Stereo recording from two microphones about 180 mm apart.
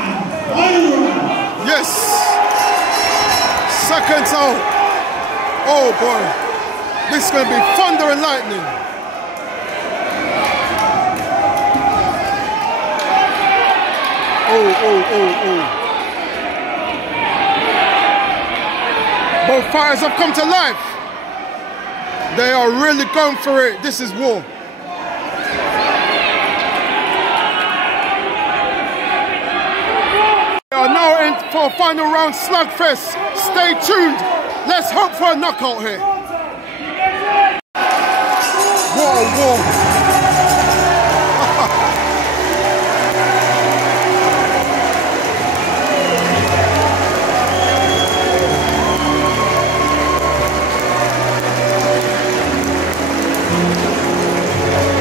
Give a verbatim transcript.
Yes. Seconds out. Oh boy. This is going to be thunder and lightning. Oh, oh, oh, oh. Both fighters have come to life. They are really going for it. This is war. They are now in for a final round slugfest. Stay tuned. Let's hope for a knockout here. War, war.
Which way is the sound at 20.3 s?
35° left (ahead or behind).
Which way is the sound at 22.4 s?
5° left (ahead or behind).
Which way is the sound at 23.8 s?
30° left (ahead or behind).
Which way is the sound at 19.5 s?
15° left (ahead or behind).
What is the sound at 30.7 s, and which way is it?
Chatter, 15° left (ahead or behind).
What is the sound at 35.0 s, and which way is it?
A man's voice, 15° left (ahead or behind).